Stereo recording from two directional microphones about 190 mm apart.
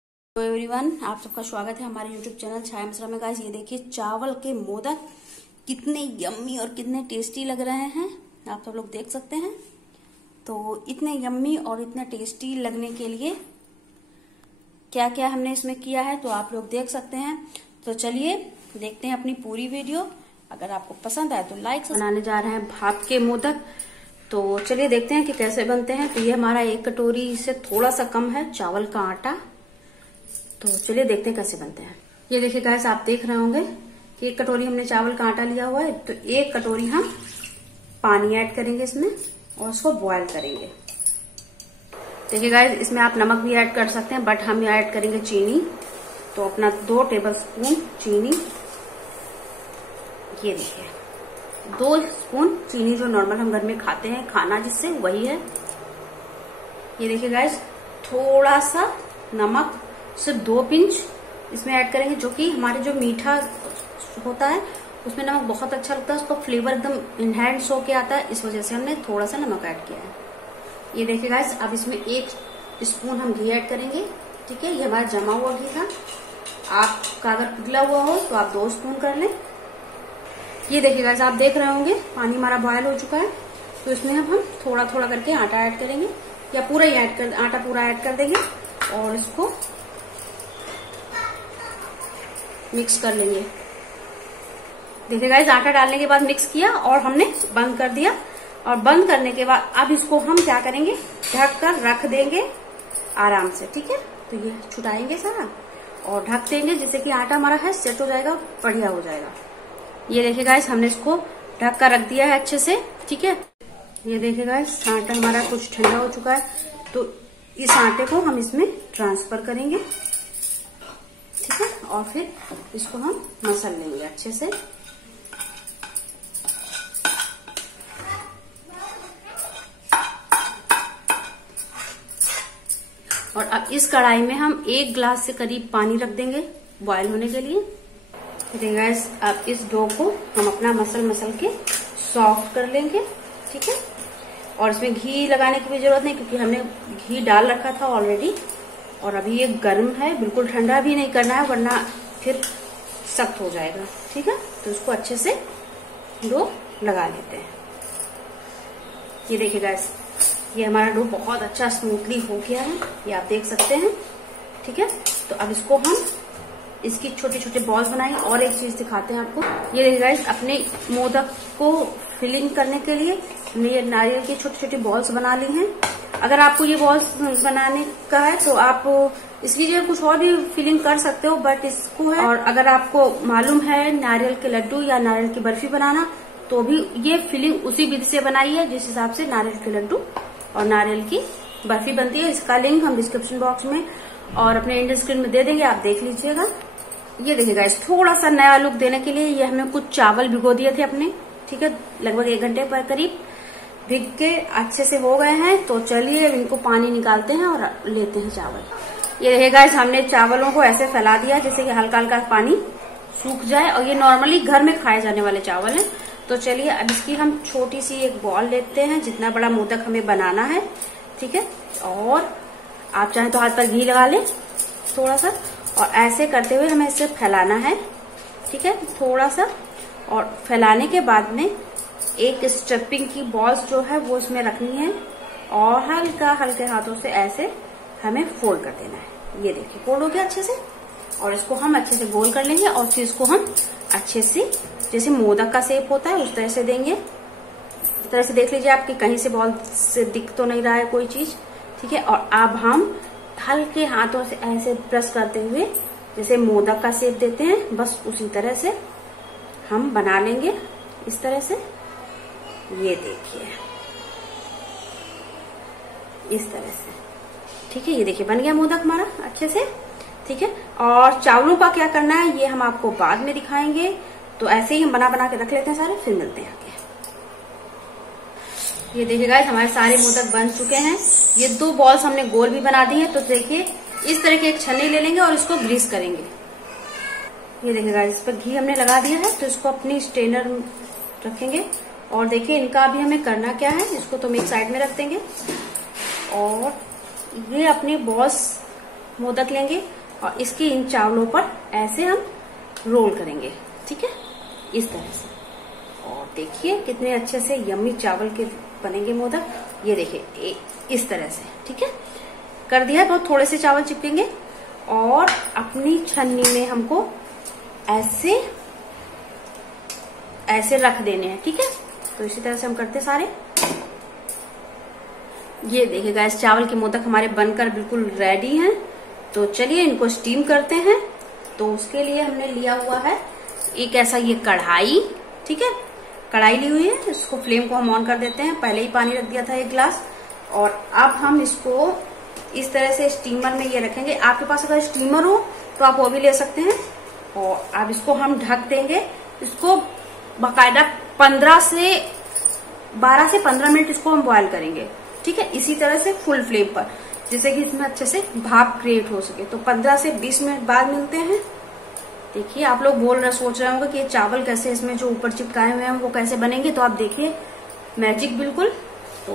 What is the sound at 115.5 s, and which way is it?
A woman's voice, 15° right (ahead or behind).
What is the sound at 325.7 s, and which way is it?
A woman's voice, 5° left (ahead or behind).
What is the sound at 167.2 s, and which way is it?
A woman's voice, 10° right (ahead or behind).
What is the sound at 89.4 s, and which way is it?
Speech, 15° right (ahead or behind).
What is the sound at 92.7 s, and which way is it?
A woman's voice, 20° right (ahead or behind).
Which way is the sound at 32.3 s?
20° right (ahead or behind).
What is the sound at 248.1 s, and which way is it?
A woman's voice, 10° left (ahead or behind).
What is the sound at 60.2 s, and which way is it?
A woman's voice, 10° right (ahead or behind).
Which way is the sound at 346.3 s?
Centre (ahead or behind).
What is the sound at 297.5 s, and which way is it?
A woman's voice, 5° right (ahead or behind).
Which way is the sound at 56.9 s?
Centre (ahead or behind).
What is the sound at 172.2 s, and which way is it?
A woman's voice, 10° right (ahead or behind).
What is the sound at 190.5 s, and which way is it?
A woman's voice, 5° right (ahead or behind).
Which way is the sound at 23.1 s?
Centre (ahead or behind).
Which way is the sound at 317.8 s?
Centre (ahead or behind).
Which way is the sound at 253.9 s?
10° left (ahead or behind).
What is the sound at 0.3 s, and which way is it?
Speech, centre (ahead or behind).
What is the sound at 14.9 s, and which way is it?
Speech, centre (ahead or behind).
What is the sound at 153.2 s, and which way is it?
A woman's voice, 5° right (ahead or behind).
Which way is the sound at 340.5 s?
20° right (ahead or behind).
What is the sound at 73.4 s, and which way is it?
A woman's voice, 20° right (ahead or behind).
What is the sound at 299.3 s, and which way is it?
A woman's voice, 5° right (ahead or behind).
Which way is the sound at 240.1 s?
Centre (ahead or behind).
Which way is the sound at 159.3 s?
5° right (ahead or behind).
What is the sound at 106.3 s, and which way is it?
A woman's voice, 5° right (ahead or behind).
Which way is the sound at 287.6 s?
10° right (ahead or behind).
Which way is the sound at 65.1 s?
Centre (ahead or behind).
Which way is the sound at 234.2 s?
10° right (ahead or behind).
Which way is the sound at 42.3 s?
5° right (ahead or behind).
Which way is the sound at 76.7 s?
15° right (ahead or behind).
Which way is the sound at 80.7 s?
15° right (ahead or behind).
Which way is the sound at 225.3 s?
5° right (ahead or behind).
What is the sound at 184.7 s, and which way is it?
A woman's voice, 10° right (ahead or behind).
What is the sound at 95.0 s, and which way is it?
A woman's voice, 15° right (ahead or behind).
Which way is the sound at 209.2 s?
Centre (ahead or behind).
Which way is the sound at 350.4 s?
5° right (ahead or behind).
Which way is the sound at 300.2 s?
Centre (ahead or behind).